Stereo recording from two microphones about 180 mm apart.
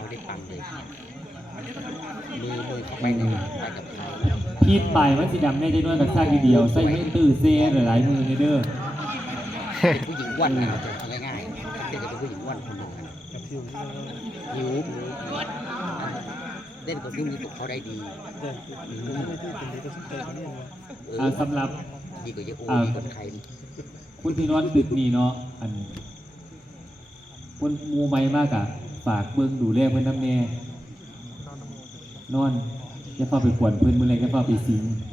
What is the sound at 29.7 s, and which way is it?
A man's voice, centre (ahead or behind).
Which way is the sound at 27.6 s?
Centre (ahead or behind).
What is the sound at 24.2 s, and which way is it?
A man's voice, centre (ahead or behind).